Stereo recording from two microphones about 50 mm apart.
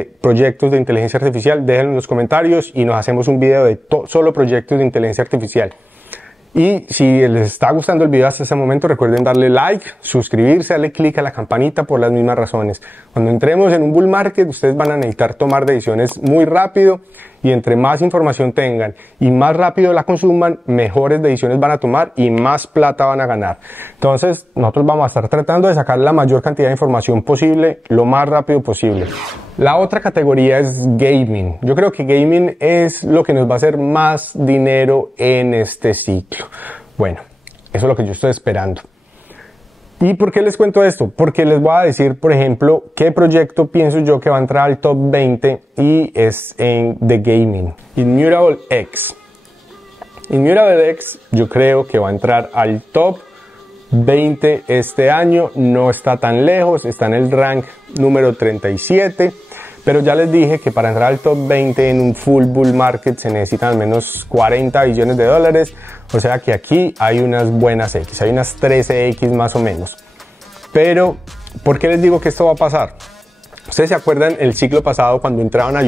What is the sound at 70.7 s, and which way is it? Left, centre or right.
Speech, right.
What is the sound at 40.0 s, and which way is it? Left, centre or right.
Speech, right.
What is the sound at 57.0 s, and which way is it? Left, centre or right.
Speech, right.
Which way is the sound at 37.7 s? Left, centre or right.
Right.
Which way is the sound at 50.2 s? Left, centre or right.
Right.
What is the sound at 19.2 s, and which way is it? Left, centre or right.
A man's voice, right.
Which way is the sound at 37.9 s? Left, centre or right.
Right.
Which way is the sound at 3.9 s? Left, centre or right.
Right.